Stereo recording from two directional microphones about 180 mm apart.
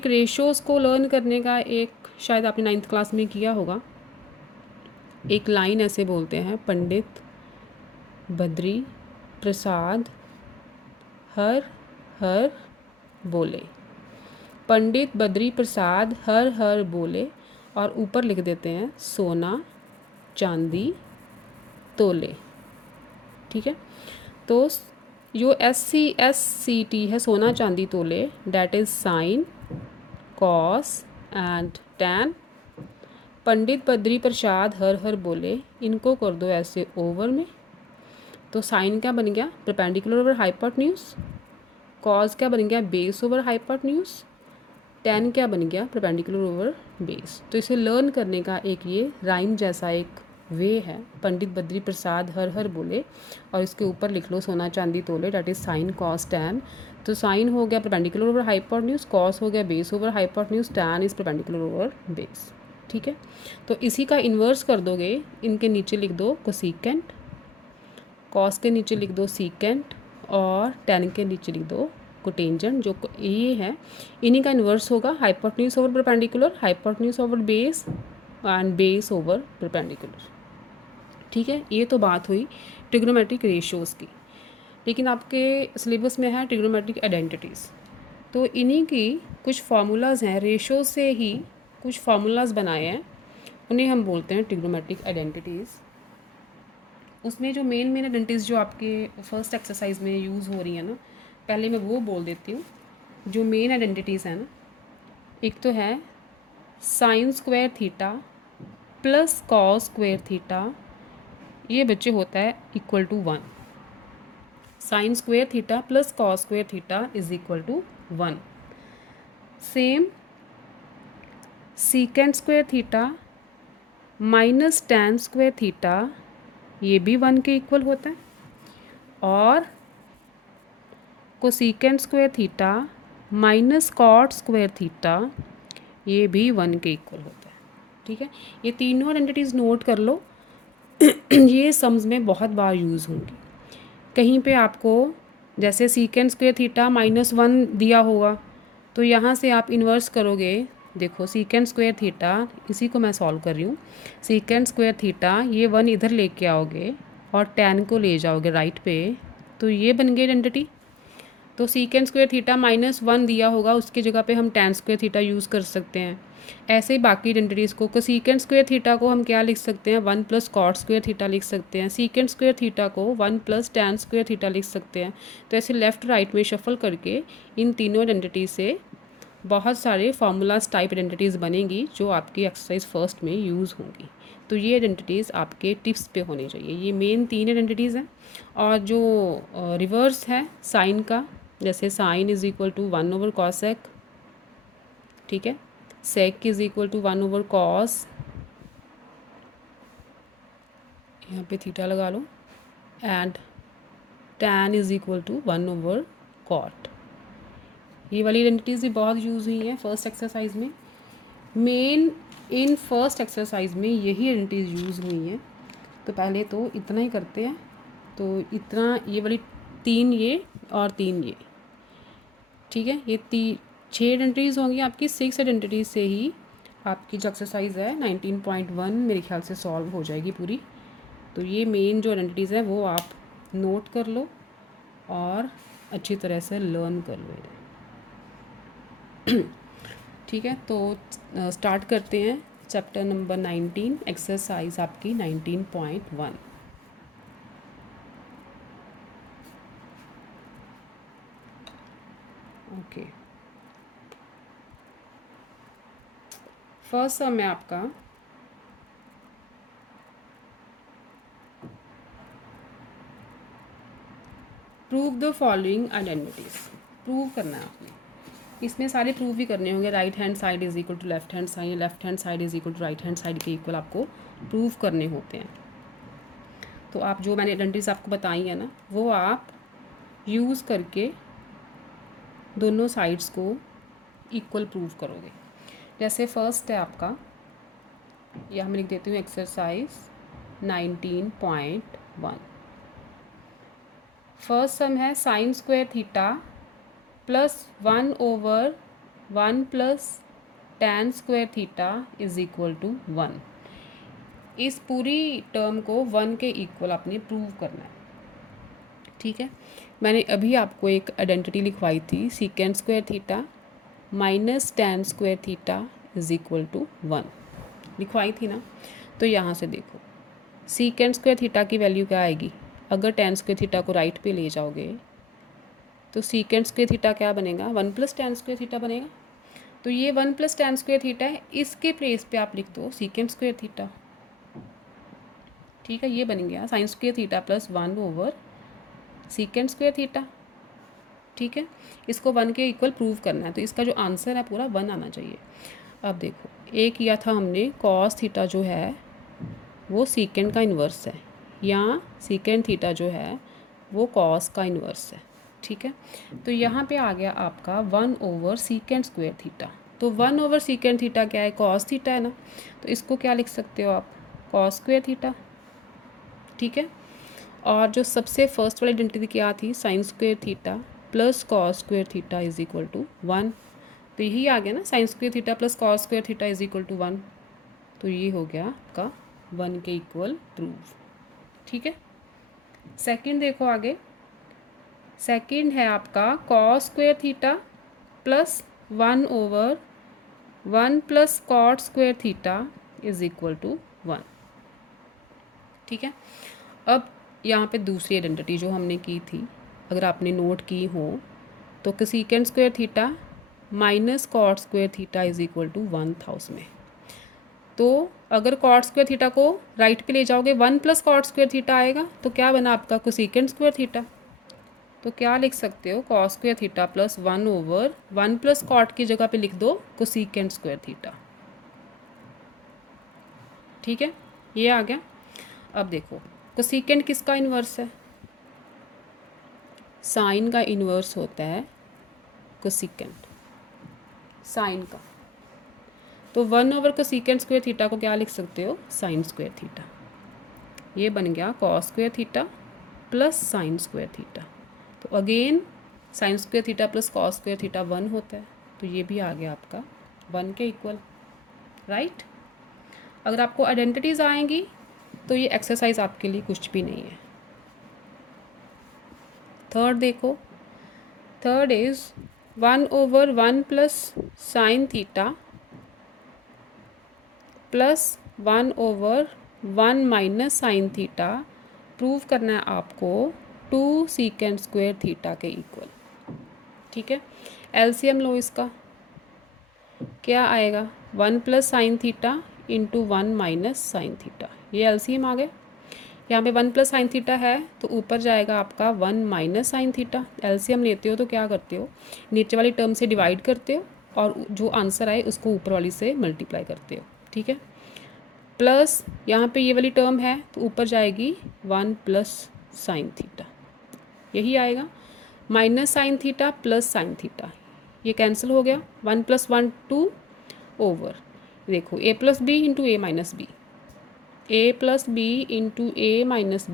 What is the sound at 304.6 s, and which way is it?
A woman's voice, 50° left (ahead or behind).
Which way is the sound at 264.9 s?
45° left (ahead or behind).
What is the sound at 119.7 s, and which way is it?
Speech, 65° left (ahead or behind).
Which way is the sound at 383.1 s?
60° left (ahead or behind).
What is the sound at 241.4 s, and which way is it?
A woman's voice, 45° left (ahead or behind).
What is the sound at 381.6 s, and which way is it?
Speech, 60° left (ahead or behind).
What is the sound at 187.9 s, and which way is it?
Speech, 45° left (ahead or behind).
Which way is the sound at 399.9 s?
45° left (ahead or behind).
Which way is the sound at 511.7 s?
35° left (ahead or behind).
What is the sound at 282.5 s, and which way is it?
Speech, 40° left (ahead or behind).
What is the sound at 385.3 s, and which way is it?
A woman's voice, 60° left (ahead or behind).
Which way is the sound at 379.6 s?
30° left (ahead or behind).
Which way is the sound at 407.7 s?
45° left (ahead or behind).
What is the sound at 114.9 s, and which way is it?
A woman's voice, 35° left (ahead or behind).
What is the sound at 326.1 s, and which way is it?
A woman's voice, 35° left (ahead or behind).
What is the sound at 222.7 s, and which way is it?
A woman's voice, 30° left (ahead or behind).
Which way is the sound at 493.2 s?
35° left (ahead or behind).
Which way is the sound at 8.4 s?
35° left (ahead or behind).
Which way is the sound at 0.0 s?
30° left (ahead or behind).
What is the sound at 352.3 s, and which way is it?
A woman's voice, 35° left (ahead or behind).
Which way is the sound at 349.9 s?
40° left (ahead or behind).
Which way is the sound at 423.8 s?
45° left (ahead or behind).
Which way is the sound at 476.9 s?
35° left (ahead or behind).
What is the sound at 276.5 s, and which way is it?
A woman's voice, 50° left (ahead or behind).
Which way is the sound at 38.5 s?
30° left (ahead or behind).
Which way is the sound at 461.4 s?
60° left (ahead or behind).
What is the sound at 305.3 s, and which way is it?
Speech, 50° left (ahead or behind).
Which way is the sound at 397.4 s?
50° left (ahead or behind).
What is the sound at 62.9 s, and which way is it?
A woman's voice, 25° left (ahead or behind).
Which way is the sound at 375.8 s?
45° left (ahead or behind).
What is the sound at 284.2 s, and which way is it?
A woman's voice, 25° left (ahead or behind).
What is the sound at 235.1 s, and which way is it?
Speech, 40° left (ahead or behind).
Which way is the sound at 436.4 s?
35° left (ahead or behind).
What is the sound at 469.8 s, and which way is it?
A woman's voice, 35° left (ahead or behind).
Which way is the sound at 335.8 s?
65° left (ahead or behind).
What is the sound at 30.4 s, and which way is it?
A woman's voice, 30° left (ahead or behind).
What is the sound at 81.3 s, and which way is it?
A woman's voice, 30° left (ahead or behind).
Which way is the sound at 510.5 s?
40° left (ahead or behind).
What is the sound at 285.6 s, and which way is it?
Speech, 60° left (ahead or behind).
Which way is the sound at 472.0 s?
55° left (ahead or behind).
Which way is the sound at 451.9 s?
45° left (ahead or behind).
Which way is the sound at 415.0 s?
60° left (ahead or behind).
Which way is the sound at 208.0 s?
35° left (ahead or behind).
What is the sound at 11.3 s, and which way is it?
A woman's voice, 30° left (ahead or behind).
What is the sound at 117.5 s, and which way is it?
Speech, 50° left (ahead or behind).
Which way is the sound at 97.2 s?
50° left (ahead or behind).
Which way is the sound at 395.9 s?
45° left (ahead or behind).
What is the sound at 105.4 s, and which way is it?
Speech, 65° left (ahead or behind).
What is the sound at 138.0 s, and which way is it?
Speech, 30° left (ahead or behind).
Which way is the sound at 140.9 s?
45° left (ahead or behind).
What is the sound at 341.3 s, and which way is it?
A woman's voice, 50° left (ahead or behind).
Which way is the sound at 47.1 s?
25° left (ahead or behind).